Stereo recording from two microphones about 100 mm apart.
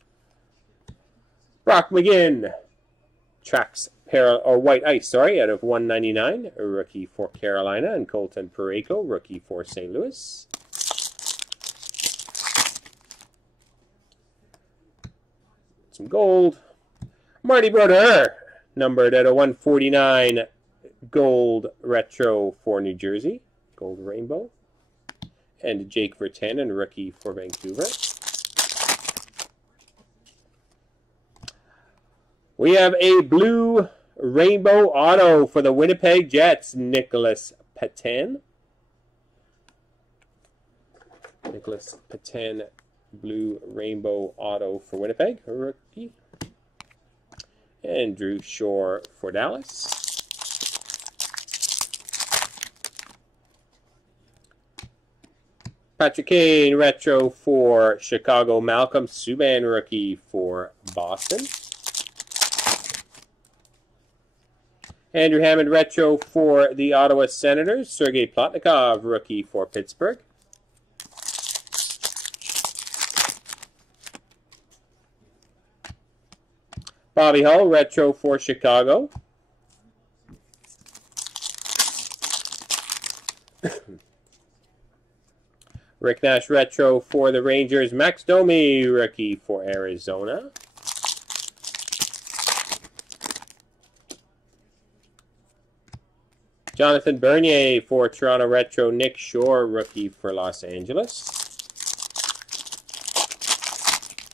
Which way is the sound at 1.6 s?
Centre (ahead or behind).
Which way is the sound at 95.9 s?
30° left (ahead or behind).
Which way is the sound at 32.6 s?
Centre (ahead or behind).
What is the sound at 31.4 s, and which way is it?
Clicking, 30° left (ahead or behind).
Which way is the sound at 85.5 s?
5° right (ahead or behind).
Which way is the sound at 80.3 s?
5° left (ahead or behind).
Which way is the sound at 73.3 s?
10° left (ahead or behind).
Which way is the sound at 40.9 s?
40° left (ahead or behind).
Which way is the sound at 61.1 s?
5° left (ahead or behind).